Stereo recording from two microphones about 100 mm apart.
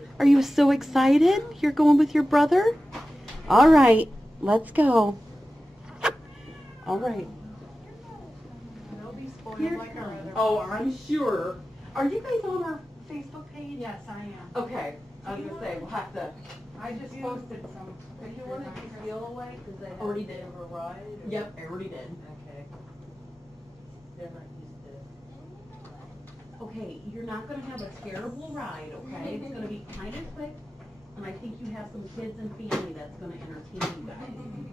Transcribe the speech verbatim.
Are you so excited? You're going with your brother? All right, let's go. All right. They'll be spoiled like our other. Oh, I'm sure. Are you guys on our Facebook page? Yes, I am. Okay. I was going to say, we'll have to... I just posted some. If you want to steal away, because they already did. Ride, yep, I already did. Okay. They're not used to it. Okay, you're not going to have a terrible ride, okay? It's going to be kind of quick, and I think you have some kids and family that's going to entertain you guys.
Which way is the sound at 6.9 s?
Centre (ahead or behind).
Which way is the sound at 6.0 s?
10° right (ahead or behind).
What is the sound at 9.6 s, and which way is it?
A woman's voice, centre (ahead or behind).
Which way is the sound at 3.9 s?
15° right (ahead or behind).